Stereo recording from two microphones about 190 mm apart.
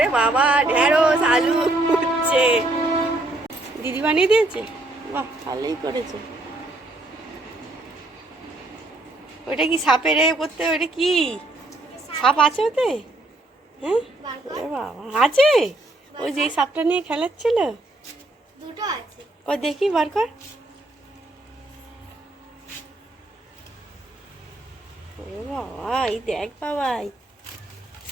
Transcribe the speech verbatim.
বাবা ঢেঁড়স আলু উঠছে, দিদি বানিয়ে দিয়েছে, বাহ ভালোই করেছে। ওইটা কি সাপের এ করতে, ওইটা কি সাপ আছে ওতে? হ্যাঁ বাবা আছে, ওই যে সাপটা নিয়ে খেলাচ্ছিল। দুটো আছে, কই দেখি বার কর। বাবা এই দেখ বাবাই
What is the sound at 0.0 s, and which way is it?
Speech, 5° right (ahead or behind).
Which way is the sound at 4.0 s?
5° right (ahead or behind).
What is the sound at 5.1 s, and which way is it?
Speech, 20° right (ahead or behind).